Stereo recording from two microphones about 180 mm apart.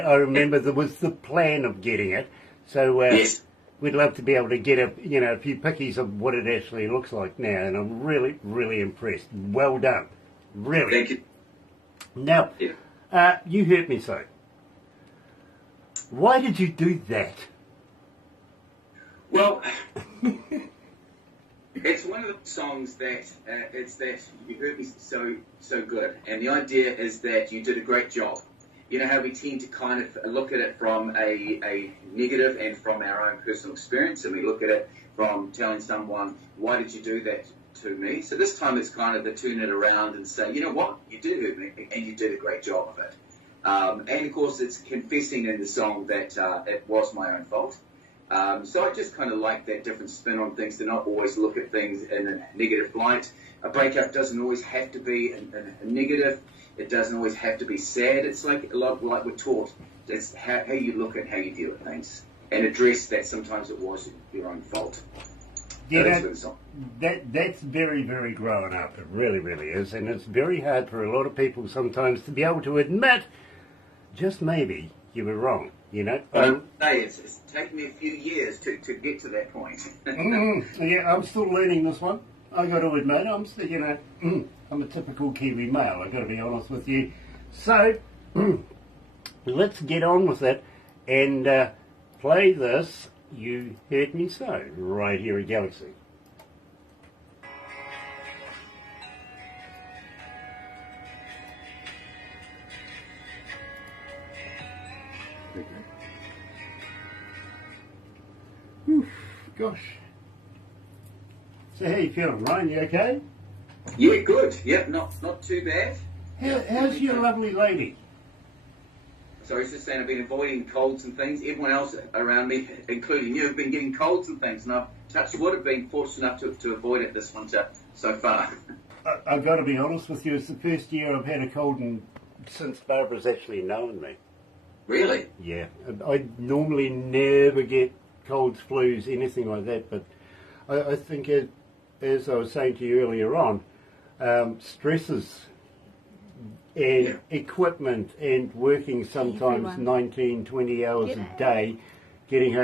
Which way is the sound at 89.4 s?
5° left (ahead or behind).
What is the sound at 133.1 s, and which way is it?
Speech, 20° right (ahead or behind).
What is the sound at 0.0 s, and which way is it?
A man's voice, centre (ahead or behind).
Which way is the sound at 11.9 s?
Centre (ahead or behind).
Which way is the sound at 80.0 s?
50° right (ahead or behind).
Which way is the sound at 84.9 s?
50° right (ahead or behind).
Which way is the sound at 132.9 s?
35° right (ahead or behind).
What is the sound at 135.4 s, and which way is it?
Speech, centre (ahead or behind).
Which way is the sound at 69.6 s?
5° right (ahead or behind).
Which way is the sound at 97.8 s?
5° right (ahead or behind).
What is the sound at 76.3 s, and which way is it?
Speech, 45° left (ahead or behind).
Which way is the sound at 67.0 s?
45° right (ahead or behind).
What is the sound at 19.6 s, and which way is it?
Speech, 45° left (ahead or behind).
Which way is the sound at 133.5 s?
Centre (ahead or behind).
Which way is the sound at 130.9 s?
50° right (ahead or behind).